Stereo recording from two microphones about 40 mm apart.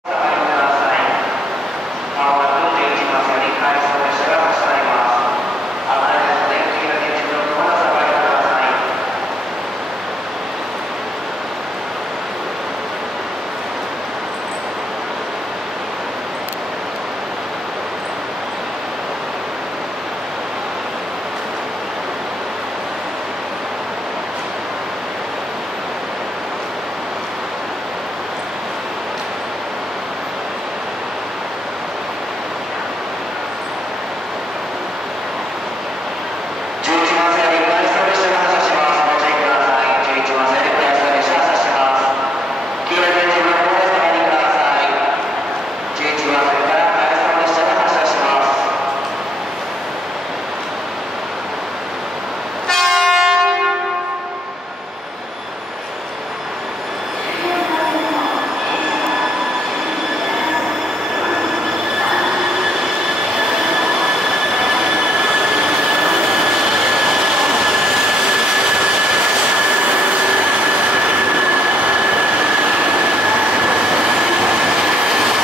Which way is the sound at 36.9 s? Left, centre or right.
Centre.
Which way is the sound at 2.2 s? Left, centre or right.
Right.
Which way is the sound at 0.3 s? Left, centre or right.
Right.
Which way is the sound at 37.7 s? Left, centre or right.
Centre.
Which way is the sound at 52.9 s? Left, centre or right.
Centre.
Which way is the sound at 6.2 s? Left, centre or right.
Centre.